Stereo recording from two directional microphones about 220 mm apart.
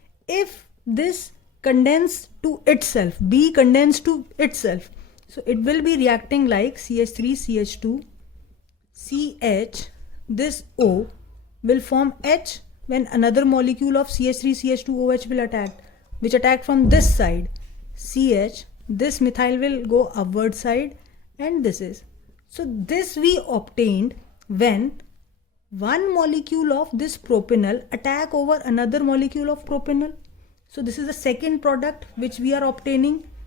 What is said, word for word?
if this condense to itself, B condense to itself, so it will be reacting like C H three C H two C H, this O will form H when another molecule of C H three C H two O H will attack, which attack from this side, C H, this methyl will go upward side, and this is. So this we obtained when one molecule of this propanol attack over another molecule of propanol. So this is the second product which we are obtaining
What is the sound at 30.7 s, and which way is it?
A woman's voice, 45° left (ahead or behind).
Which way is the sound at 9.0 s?
45° left (ahead or behind).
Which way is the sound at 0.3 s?
40° left (ahead or behind).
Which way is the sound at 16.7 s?
45° left (ahead or behind).